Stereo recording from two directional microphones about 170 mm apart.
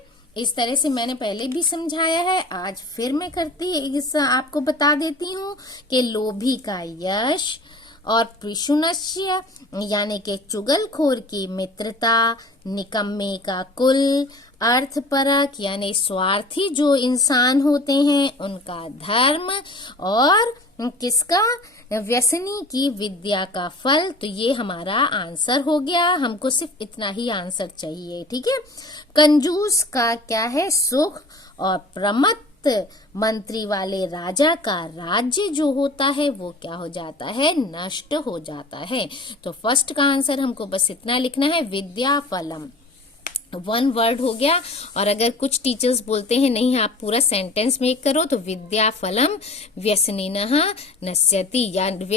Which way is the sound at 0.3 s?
25° left (ahead or behind).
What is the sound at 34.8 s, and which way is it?
Speech, 25° left (ahead or behind).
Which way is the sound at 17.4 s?
20° left (ahead or behind).